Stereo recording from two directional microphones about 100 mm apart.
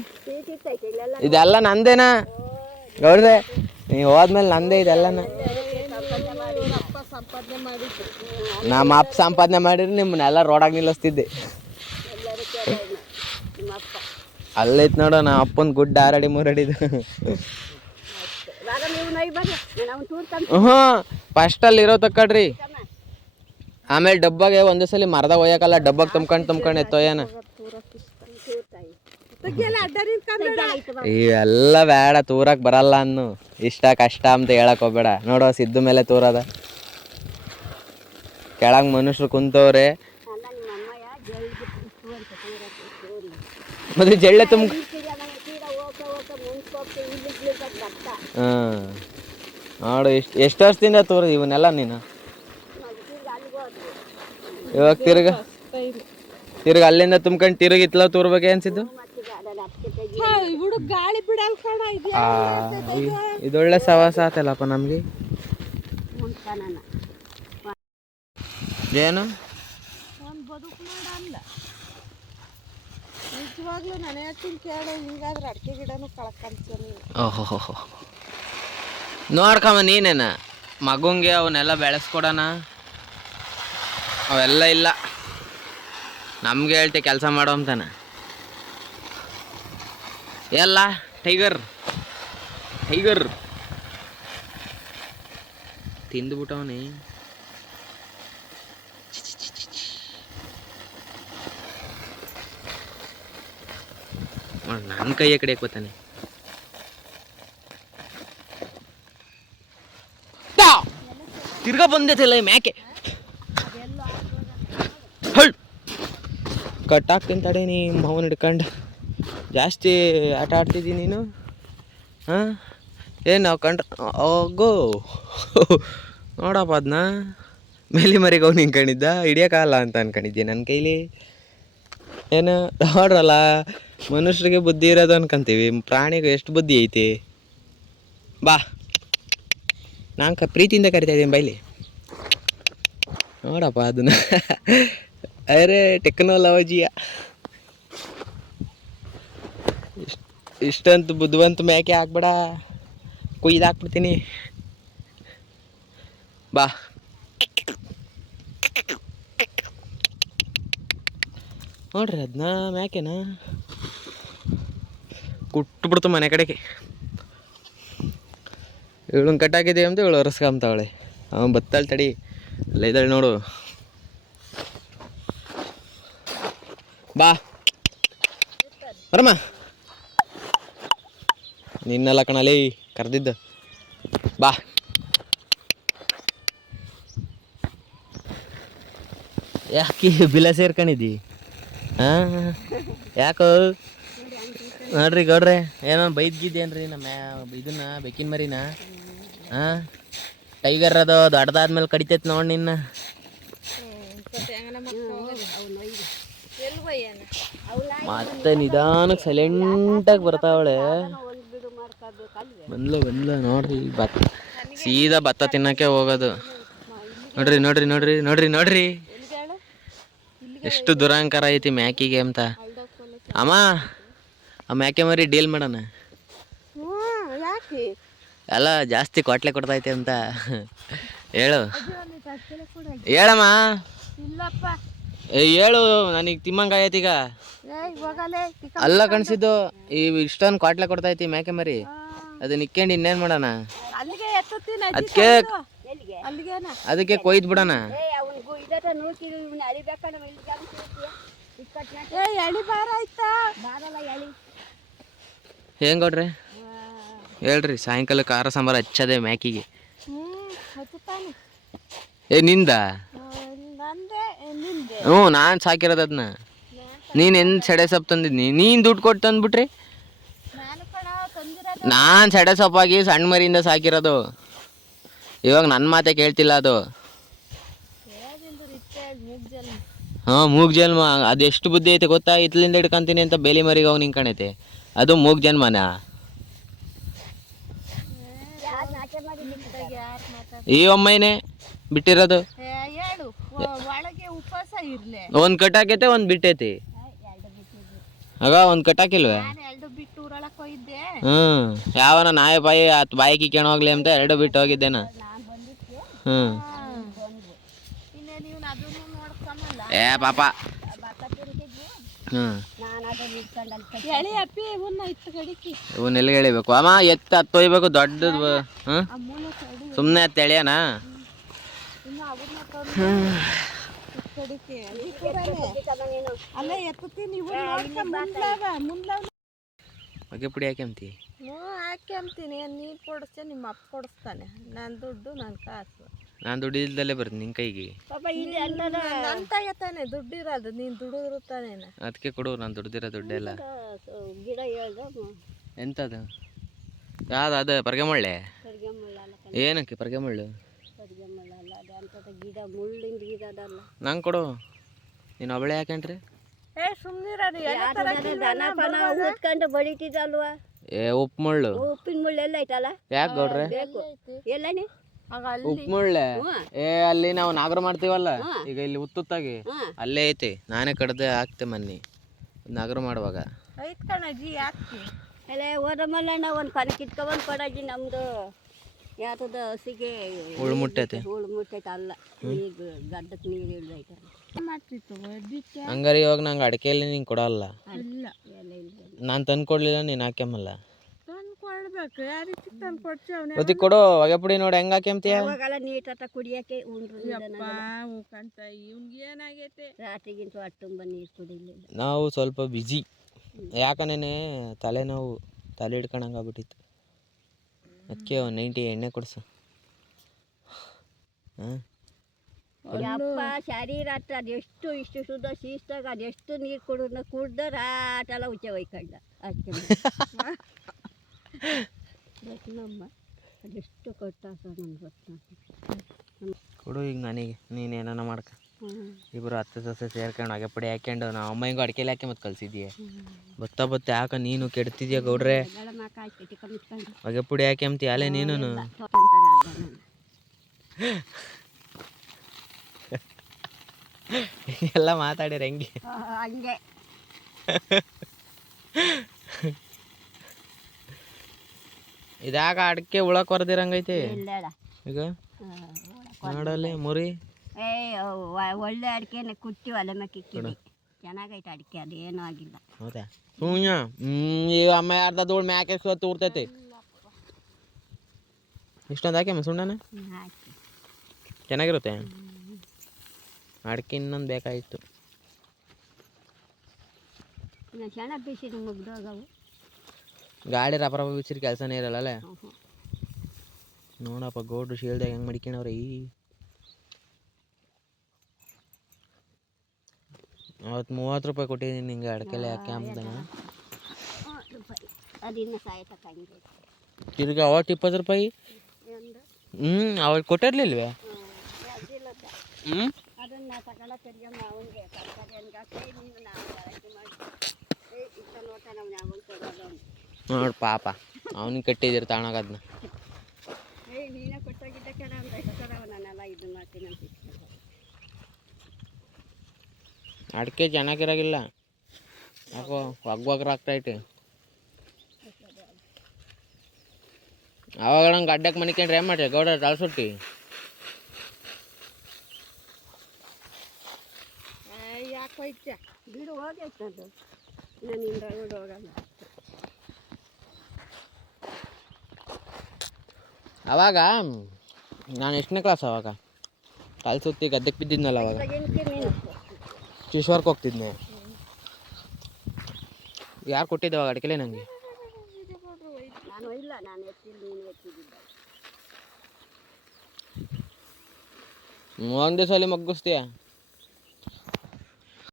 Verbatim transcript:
ಇದೆಲ್ಲ ನಂದೇನಾ ಗೌಡ್ರೆ, ನೀವು ಹೋದ್ಮೇಲೆ ನಂದೇ ಇದೆಲ್ಲನ. ನಮ್ಮ ಅಪ್ಪ ಸಂಪಾದನೆ ಮಾಡಿದ್ರೆ ನಿಮ್ಮನ್ನೆಲ್ಲ ರೋಡಾಗ ನಿಲ್ಲಿಸ್ತಿದ್ದೆ. ಅಲ್ಲೈತ್ ನೋಡ ನಾ ಅಪ್ಪನ ಗುಡ್ಡ ಆರಡಿ ಮೂರಡಿದು. ಹ್ಞೂ ಫಸ್ಟ್ ಅಲ್ಲಿ ಇರೋ ತಕ್ಕಡ್ರಿ, ಆಮೇಲೆ ಡಬ್ಬಾಗೆ ಒಂದೇ ಸಲ ಮರದ ಒಯ್ಯಕಲ್ಲ, ಡಬ್ಬಾಗ ತುಂಬ್ಕೊಂಡು ತುಂಬ್ಕೊಂಡು ಎತ್ತೊಯ್ಯನ. ಇವೆಲ್ಲ ಬೇಡ, ತೂರಕ್ ಬರಲ್ಲ ಅನ್ನು, ಇಷ್ಟ ಕಷ್ಟ ಅಂತ ಹೇಳಕ್ ಹೋಗ್ಬೇಡ. ನೋಡೋ ಸಿದ್ದು ಮೇಲೆ ತೂರದ, ಕೆಳಗ್ ಮನುಷ್ಯರು ಕುಂತವ್ರೆ. ಮತ್ತೆ ಜಳ್ಳೆ ತುಂಬ ಹ್ಮ್ ನೋಡು ಎಷ್ಟು ಎಷ್ಟು ವರ್ಷದಿಂದ ತೋರ ಇವನ್ನೆಲ್ಲ ನೀನು. ಇವಾಗ ತಿರ್ಗ ತಿರ್ಗ ಅಲ್ಲಿಂದ ತುಂಬ್ಕೊಂಡು ತಿರುಗಿ ಇತ್ಲ ತೋರ್ಬೇಕೆ ಅನ್ಸಿದ್ದು. ಇದೊಳ್ಳೆ ಸವಾಸ ಆತಲ್ಲಪ್ಪ ನಮ್ಗೆ. ಏನು ನಿಜವಾಗ್ಲೂ ನನಗೆ ಕೇಳೋ ಹಿಂಗಾದ್ರೆ ಅಡಿಕೆ ಗಿಡನೂ ಕಳ್ಕೊಂತೀನಿ. ಓಹೋ ನೋಡ್ಕಮ್ಮ ನೀನೇನ ಮಗುಂಗೆ ಅವನ್ನೆಲ್ಲ ಬೆಳೆಸ್ಕೊಡೋಣ. ಅವೆಲ್ಲ ಇಲ್ಲ, ನಮ್ಗೆ ಹೇಳ್ತೆ ಕೆಲಸ ಮಾಡೋ ಅಂತಾನೆ. ಎಲ್ಲ ಟೈಗರ್ ಟೈಗರ್ ತಿಂದುಬಿಟ್ಟವನೇ. ನನ್ನ ಕೈಯ ಕಡೆ ಹಾಕೋತಾನೆ. ತಿರ್ಗಾ ಬಂದೈತಲ್ಲ ಮ್ಯಾಕೆ ಕಟ್ಟಾಕ್ತೀನಿ ತಡೆ. ನೀ ಮಾವನ್ ಹಿಡ್ಕೊಂಡು ಜಾಸ್ತಿ ಆಟ ಆಡ್ತಿದ್ದೀನಿ ನೀನು. ಹಾಂ ಏನು ನಾವು ಕಂಡ್ರೆ ಹೋಗೋ ನೋಡಪ್ಪ ಅದನ್ನ ಮೇಲಿ ಮರಿಗೆ ಅವ್ನು ಹಿಂಕೊಂಡಿದ್ದ, ಹಿಡಿಯೋಕ್ಕಾಗಲ್ಲ ಅಂತ ಅನ್ಕೊಂಡಿದ್ದೆ ನನ್ನ ಕೈಲಿ. ಏನು ನೋಡ್ರಲ್ಲ, ಮನುಷ್ಯರಿಗೆ ಬುದ್ಧಿ ಇರೋದು ಅನ್ಕೊಂತೀವಿ, ಪ್ರಾಣಿಗೆ ಎಷ್ಟು ಬುದ್ಧಿ ಐತಿ. ಬಾ ನಾನು ಕ ಪ್ರೀತಿಯಿಂದ ಕರಿತಾ ಇದ್ದೀನಿ ಬೈಲಿ. ನೋಡಪ್ಪ ಅದನ್ನ, ಅರೆ ಟೆಕ್ನಾಲಜಿಯ ಇಷ್ಟ ಇಷ್ಟಂತ ಬುದ್ಧಿವಂತ ಮ್ಯಾಕೆ ಹಾಕ್ಬೇಡ, ಕುಯ್ದು ಹಾಕ್ಬಿಡ್ತೀನಿ. ಬಾ ನೋಡ್ರಿ ಅದನ್ನ ಮ್ಯಾಕೆನಾ ಕುಟ್ಬಿಡ್ತು ಮನೆ ಕಡೆಗೆ. ಇವಳನ್ನ ಕಟ್ಟಾಕಿದ್ದೀವಿ ಅಂತ ಇವಳು ಒರೆಸ್ಕೊಂತಾವಳೆ. ಅವನು ಬತ್ತಾಳೆ ತಡಿ, ಅಲ್ಲ ಇದ್ದಾಳೆ ನೋಡು. ಬಾ ಬರಮ್ಮ, ನಿನ್ನೆಲ್ಲ ಕಣಲಿ ಕರೆದಿದ್ದು. ಬಾ ಯಾಕೆ ಬಿಲ ಸೇರ್ಕೊಂಡಿದ್ದಿ? ಹಾಂ ಯಾಕೋ ನೋಡ್ರಿ ಗೌಡ್ರೆ, ಏನೋ ಬೈದ್ಗಿದ್ದೇನ್ರಿ ನಮ್ಮ ಇದನ್ನ ಬೆಕ್ಕಿನ ಮರಿನ. ಹಾಂ ಟೈಗರ್ ಅದು ದೊಡ್ಡದಾದ್ಮೇಲೆ ಕಡಿತೈತೆ ನೋಡಿ ನಿನ್ನ. ಮತ್ತೆ ನಿಧಾನಕ್ಕೆ ಸೈಲೆಂಟಾಗಿ ಬರ್ತಾವಳೆ. ಬಂದ್ಲ ಬಂದ್ಲ ನೋಡ್ರಿ, ಭತ್ತ ಸೀದಾ ಭತ್ತ ತಿನ್ನಕ್ಕೆ ಹೋಗೋದು. ನೋಡ್ರಿ ನೋಡ್ರಿ ನೋಡ್ರಿ ನೋಡ್ರಿ ನೋಡ್ರಿ ಎಷ್ಟು ದುರಂಕಾರ ಐತಿ ಮ್ಯಾಕಿಗೆ ಅಂತ. ಅಮ್ಮ ಆ ಮ್ಯಾಕೆ ಮರಿ ಡೀಲ್ ಮಾಡೋಣ. ಅಲ್ಲ ಜಾಸ್ತಿ ಕೊಟ್ಲೆ ಕೊಡ್ತೈತೆ ಅಂತ ಹೇಳು. ಹೇಳಮ್ಮ, ಹೇಳು ನನಗೆ ತಿಮ್ಮಂಗ ಆಯ್ತೀಗ. ಅಲ್ಲ ಕಣ್ಸಿದ್ದು ಈ ಇಷ್ಟೊಂದು ಕ್ವಾಟ್ಲೆ ಕೊಡ್ತೈತಿ ಮ್ಯಾಕೆ ಮರಿ, ಅದನ್ನ ಇಕ್ಕೊಂಡು ಇನ್ನೇನ್ ಮಾಡೋಣ? ಅದಕ್ಕೆ ಅದಕ್ಕೆ ಕೊಯ್ದು ಬಿಡೋಣ. ಹೆಂಗ್ ಕೊಡ್ರಿ ಹೇಳ್ರಿ, ಸಾಯಂಕಾಲ ಖಾರ ಸಾಂಬಾರು ಹಚ್ಚದೆ ಮ್ಯಾಕಿಗೆ. ಏ ನಿಂದ? ಹ್ಞೂ ನಾನು ಸಾಕಿರೋದು ಅದನ್ನ. ನೀನು ಎಂದ ಸೆಡೆ ಸೊಪ್ಪು ತಂದಿದ್ನಿ, ನೀನು ದುಡ್ಡು ಕೊಟ್ಟು ತಂದ್ಬಿಟ್ರಿ. ನಾನು ಸೆಡೆ ಸೊಪ್ಪಾಗಿ ಸಣ್ಣ ಮರಿಯಿಂದ ಸಾಕಿರೋದು. ಇವಾಗ ನನ್ನ ಮಾತೆ ಕೇಳ್ತಿಲ್ಲ ಅದು. ಹಾಂ ಮೂಗ್ ಜನ್ಮ, ಅದೆಷ್ಟು ಬುದ್ಧಿ ಐತೆ ಗೊತ್ತಾ? ಇತ್ಲಿಂದ ಹಿಡ್ಕೊಂತೀನಿ ಅಂತ ಬೇಲಿ ಮರಿಗೆ ಹೋಗಿ ನಿಂಕಣೈತೆ, ಅದು ಮೂಗ್ ಜನ್ಮನ. ಈ ಒಮ್ಮೈನೆ ಬಿಟ್ಟಿರೋದು. ಒಂದ್ ಕಟ್ಟಾಕೈತೆ ಒಂದ್ ಬಿಟ್ಟೈತಿ. ಆಗ ಒಂದು ಕಟ್ಟಾಕಿಲ್ವೇ? ಎರಡು ಬಿಟ್ಟು ಊರೊಳಕ್ಕೆ ಹೋಗಿದ್ದೆ. ಹ್ಞೂ ಯಾವನ ನಾಯಿ ಬಾಯಿ ಹತ್ತು ಬಾಯಿ ಕಿಕ್ಕೊಂಡು ಹೋಗ್ಲಿ ಅಂತ ಎರಡು ಬಿಟ್ಟು ಹೋಗಿದ್ದೇನ. ಹ್ಞೂ ಏ ಪಾಪ. ಹ್ಞೂ ಇವನ್ನ ಎಲ್ಲಿಗೆ ಎಳಿಬೇಕು ಅಮ್ಮ? ಎತ್ತು ಹತ್ತು ಒಯ್ಬೇಕು ದೊಡ್ಡದು. ಹ್ಞೂ ಸುಮ್ಮನೆ ಹತ್ತು ಎಳೆಯನ. ಹೊಗೆ ಪುಡಿ ಹಾಕ್ಯಂತಿ? ಹ್ಞೂ ಹಾಕ್ಯಂತೀನಿ. ನೀನು ಕೊಡಿಸ್ತೆ, ನಿಮ್ಮ ಅಪ್ಪ ಕೊಡಿಸ್ತಾನೆ. ನನ್ನ ದುಡ್ಡು ನನ್ನ ಕಾಸು. ನಾನು ದುಡ್ಡು ಇಲ್ದಲ್ಲೇ ಬರ್ತೀನಿ ನಿನ್ನ ಕೈಗೆ. ನನ್ನ ತಾನೆ ದುಡ್ಡು ಇರೋದು, ನೀನು ದುಡಿದ್ರು ತಾನೆ. ಅದಕ್ಕೆ ಕೊಡು, ನಾನು ದುಡ್ದಿರೋ ದುಡ್ಡೆಲ್ಲ. ಗಿಡ ಎಂಥದ್ದು? ಯಾವ್ದು ಅದು? ಪರ್ಗೆ ಮುಳ್ಳೆ? ಏನಕ್ಕೆ ಪರ್ಗೆ ಮುಳ್ಳು? ಗಿಡ ಮುಳ್ಳಿನ ಗಿಡ ಅದಲ್ಲ. ನಂಗೆ ಕೊಡು. ನೀನು ಒಬ್ಬಳೆ ಯಾಕಂಡ್ರಿ? ಏ ಸುಮ್ಮನೆ ಓದ್ಕೊಂಡು ಬಡಿತಿದ್ದಲ್ವಾ? ಏ ಉಪ್ಪು ಮುಳ್ಳು, ಉಪ್ಪಿನ ಮುಳ್ಳು ಎಲ್ಲ ಐತಲ್ಲ. ಯಾಕೆ ಗೌಡ್ರೆ? ಎಲ್ಲನೇ ಉಪ್ಪು ಮುಳ್ಳೆ? ಏ ಅಲ್ಲಿ ನಾವು ನಾಗರ ಮಾಡ್ತೀವಲ್ಲ ಈಗ, ಇಲ್ಲಿ ಉತ್ತುತ್ತಾಗಿ ಅಲ್ಲೇ ಐತಿ. ನಾನೇ ಕಡ್ದೆ ಹಾಕ್ತೆ ಮೊನ್ನೆ ನಾಗರ ಮಾಡುವಾಗ. ಐತ್ ಕಣಜಿ ಹಾಕ್ತಿ. ಅಲ್ಲೇ ಹೋದ ಮಲ್ಲಣ್ಣ ಒಂದು ಕನಕ ಇಟ್ಕೊಂಡ್ ಕೊಡಜ್ಜಿ. ನಮ್ದು ಯಾತದ ಹಸಿಗೆ ಹುಳು ಮುಟ್ಟೈತೆ. ಹುಳು ಮುಟ್ಟೈತೆ ಅಲ್ಲ, ಈಗ ಗಡ್ಡಕ್ಕೆ ನೀರು ಇಳ್ದೈತಲ್ಲ. ಹಂಗಾರೆ ಇವಾಗ ನಂಗೆ ಅಡಿಕೆಯಲ್ಲಿ ನೀನು ಕೊಡಲ್ಲ. ನಾನು ತಂದು ಕೊಡ್ಲಿಲ್ಲ, ನೀನು ಹಾಕ್ಯಮಲ್ಲ. ಒತ್ತಿ ಕೊಡು. ಹೊಗೆ ಪುಡಿ ನೋಡಿ ಹೆಂಗ್ ಹಾಕ್ಯಂತೀಯ? ನೀಟ ಕುಡಿಯಕ್ಕೆ ರಾತ್ರಿಗಿಂತ ಅಟ್ಟುಂಬ ನೀರು ಕುಡಿಲಿಲ್ಲ. ನಾವು ಸ್ವಲ್ಪ ಬಿಜಿ, ಯಾಕನೇನೆ ತಲೆನೋವು, ತಲೆ ಹಿಡ್ಕೊಂಡಂಗೆ ಆಗ್ಬಿಟ್ಟಿತ್ತು. ಅದಕ್ಕೆ ಒಂದು ನೈಂಟಿ ಎಣ್ಣೆ ಕೊಡ್ಸು. ಹಾಂ ಯಪ್ಪ ಶರೀರ ಹತ್ರ ಅದೆಷ್ಟು ಇಷ್ಟು ಶುದ್ಧ ಶಿಸ್ತಾಗ ಅದೆಷ್ಟು ನೀರು ಕುಡಿದ ಕುಡ್ದ ರಾಟೆಲ್ಲ ಉಚ್ಚೆ ಒಯ್ಕೊಂಡ ಅಷ್ಟೇ. ನಮ್ಮ ಅದೆಷ್ಟು ಕೊಟ್ಟಾಸ ನಮ್ಗೆ ಗೊತ್ತ. ಕೊಡು ಈಗ ನನಗೆ, ನೀನೇನ ಮಾಡ್ಕ. ಇಬ್ಬರು ಹತ್ತು ಸೊಸೆ ಸೇರ್ಕೊಂಡು ಹೊಗೆ ಪುಡಿ ಹಾಕ್ಯಂಡು ನಾವು ಅಮ್ಮ ಹಿಂಗೆ ಅಡಿಕೆಲಿ ಹಾಕಿ ಮತ್ತೆ ಕಲ್ಸಿದ್ದೀಯ. ಬತ್ತ ಬತ್ತ ಯಾಕ ನೀನು ಕೆಡ್ತಿದ್ಯಾ ಗೌಡ್ರೆ? ಹೊಗೆ ಪುಡಿ ಹಾಕಿ ಅಂತೀಯ ಅಲ್ಲೇ ನೀನು. ಎಲ್ಲ ಮಾತಾಡಿರ ಹೆಂಗೆ? ಹಂಗೆ ಇದಾಗ ಅಡಿಕೆ ಉಳಕ್ ಹೊರದಿರಂಗೈತಿ ಈಗ ನೋಡಲ್ಲಿ ಮುರಿ. ಏ ಒಳ್ಳೆ ಅಡಿಕೆನೆ ಕುಟ್ಟಿ ಒಲೆ ಮೇಲೆ ಕಿಕ್ಕಿವಿ. ಚೆನ್ನಾಗೈತೆ ಅಡಿಕೆ, ಅದೇನೂ ಆಗಿಲ್ಲ. ಹೌದಾ? ಸುಮ್ನೆ ಈಗ ಅಮ್ಮ ಅರ್ಧ ಧೂಳು ಮ್ಯಾಕೆ ತೂರ್ತೈತಿ. ಇಷ್ಟೊಂದು ಹಾಕಿ ಸುಣ್ಣನ ಚೆನ್ನಾಗಿರುತ್ತೆ. ಅಡಿಕೆ ಇನ್ನೊಂದು ಬೇಕಾಗಿತ್ತು. ಚೆನ್ನಾಗಿ ಬಿಸಿರು ಮುಗ್ದೋಗವು. ಗಾಡಿ ರಪ ರಪ ಬಿಸಿರು ಕೆಲಸನೇ ಇರಲ್ಲ. ನೋಡಪ್ಪ ಗೌಡ್ರು ಶೀಲ್ದಾಗ ಹೆಂಗೆ ಮಡಿಕೊಂಡವ್ರೆ. ಈ ಅವತ್ತು ಮೂವತ್ತು ರೂಪಾಯಿ ಕೊಟ್ಟಿದ್ದೀನಿ ನಿಂಗೆ ಅಡಿಕೆಲೆ ಯಾಕೆ ಅಂತಾನ. ತಿರ್ಗಿ ಅವತ್ತು ಇಪ್ಪತ್ತು ರೂಪಾಯಿ. ಹ್ಞೂ ಅವತ್ತು ಕೊಟ್ಟಿರ್ಲಿಲ್ವೇ? ಹ್ಞೂ ನೋಡಿ ಪಾಪ ಅವನಿಗೆ ಕಟ್ಟಿದ್ದೀರಿ ತಾಣಾಗದ್ನ. ಅಡಿಕೆ ಚೆನ್ನಾಗಿರಾಗಿಲ್ಲ ಯಾಕೋ ಒಗ್ವಗ್ರ ಆಗ್ತೈತಿ. ಅವಾಗ ನಂಗೆ ಗಡ್ಡಕ್ಕೆ ಮನಿಕೊಂಡ್ರೆ ಏನು ಮಾಡ್ರಿ ಗೌಡ ತಳಸುಟ್ಟಿ? ಅವಾಗ ನಾನು ಎಷ್ಟನೇ ಕ್ಲಾಸ್ ಅವಾಗ ತಳಸುತ್ತಿ ಗದ್ದೆಗೆ ಬಿದ್ದಿದ್ನಲ್ಲ ಅವಾಗ ಕಿಶ್ವರ್ಗೆ ಹೋಗ್ತಿದ್ನೆ. ಯಾರು ಕೊಟ್ಟಿದ್ದವಾಗ ಅಡಿಕೆಲೆ ನನಗೆ? ಒಂದೇ ಸಲ ಮಗ್ಗಿಸ್ತೀಯ?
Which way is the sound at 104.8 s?
5° right (ahead or behind).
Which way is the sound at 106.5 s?
20° right (ahead or behind).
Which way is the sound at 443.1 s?
10° left (ahead or behind).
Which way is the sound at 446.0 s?
20° right (ahead or behind).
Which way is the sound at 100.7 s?
35° right (ahead or behind).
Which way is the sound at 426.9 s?
10° right (ahead or behind).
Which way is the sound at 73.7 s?
35° left (ahead or behind).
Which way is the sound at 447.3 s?
5° right (ahead or behind).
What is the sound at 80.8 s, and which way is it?
Speech, 5° left (ahead or behind).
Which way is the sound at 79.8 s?
5° right (ahead or behind).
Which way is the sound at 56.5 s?
Centre (ahead or behind).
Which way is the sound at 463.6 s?
30° left (ahead or behind).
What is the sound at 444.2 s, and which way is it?
Speech, 5° left (ahead or behind).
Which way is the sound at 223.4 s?
30° right (ahead or behind).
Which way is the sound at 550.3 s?
55° left (ahead or behind).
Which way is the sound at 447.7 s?
5° right (ahead or behind).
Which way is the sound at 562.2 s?
70° left (ahead or behind).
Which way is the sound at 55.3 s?
55° left (ahead or behind).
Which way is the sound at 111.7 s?
10° left (ahead or behind).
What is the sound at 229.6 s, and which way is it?
Speech, 15° left (ahead or behind).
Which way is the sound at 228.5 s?
5° right (ahead or behind).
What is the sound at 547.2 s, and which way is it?
Speech, 90° left.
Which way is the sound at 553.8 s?
40° left (ahead or behind).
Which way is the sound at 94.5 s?
5° left (ahead or behind).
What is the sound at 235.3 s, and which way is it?
Speech, 75° left (ahead or behind).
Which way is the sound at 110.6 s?
40° left (ahead or behind).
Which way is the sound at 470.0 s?
5° left (ahead or behind).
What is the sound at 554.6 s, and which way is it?
Speech, 35° left (ahead or behind).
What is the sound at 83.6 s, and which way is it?
Vehicle, 25° left (ahead or behind).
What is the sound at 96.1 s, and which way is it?
Speech, centre (ahead or behind).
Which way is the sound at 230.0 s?
30° left (ahead or behind).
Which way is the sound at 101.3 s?
20° right (ahead or behind).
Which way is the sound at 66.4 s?
Centre (ahead or behind).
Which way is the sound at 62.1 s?
25° right (ahead or behind).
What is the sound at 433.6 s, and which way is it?
Speech, 5° left (ahead or behind).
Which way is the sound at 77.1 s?
15° left (ahead or behind).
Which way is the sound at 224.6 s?
5° right (ahead or behind).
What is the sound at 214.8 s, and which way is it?
A man's voice, 20° left (ahead or behind).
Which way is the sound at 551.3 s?
90° right.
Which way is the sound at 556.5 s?
25° left (ahead or behind).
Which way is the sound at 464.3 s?
55° left (ahead or behind).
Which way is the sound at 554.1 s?
20° left (ahead or behind).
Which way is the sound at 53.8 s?
5° left (ahead or behind).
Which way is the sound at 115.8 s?
5° right (ahead or behind).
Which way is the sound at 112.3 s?
90° left.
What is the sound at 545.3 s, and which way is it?
Speech, 70° left (ahead or behind).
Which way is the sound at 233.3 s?
45° left (ahead or behind).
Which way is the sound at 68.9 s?
30° right (ahead or behind).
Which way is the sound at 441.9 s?
25° left (ahead or behind).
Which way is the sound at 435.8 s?
5° right (ahead or behind).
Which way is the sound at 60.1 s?
70° left (ahead or behind).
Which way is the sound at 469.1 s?
35° left (ahead or behind).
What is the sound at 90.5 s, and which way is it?
Speech, 30° right (ahead or behind).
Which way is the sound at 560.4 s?
90° left.